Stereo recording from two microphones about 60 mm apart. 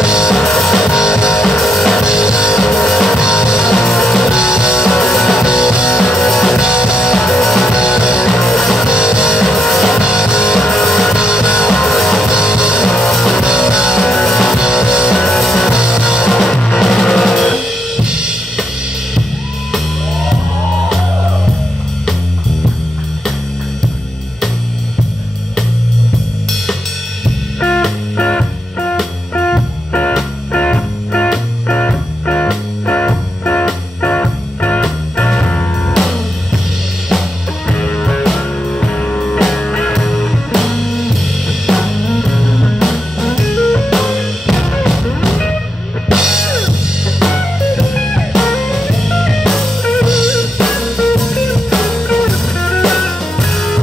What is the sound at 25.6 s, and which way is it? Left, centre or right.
Music, centre.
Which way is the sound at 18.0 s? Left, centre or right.
Centre.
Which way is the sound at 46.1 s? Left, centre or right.
Centre.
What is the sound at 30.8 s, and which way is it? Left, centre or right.
Music, centre.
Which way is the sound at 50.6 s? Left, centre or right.
Centre.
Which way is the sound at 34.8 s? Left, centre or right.
Centre.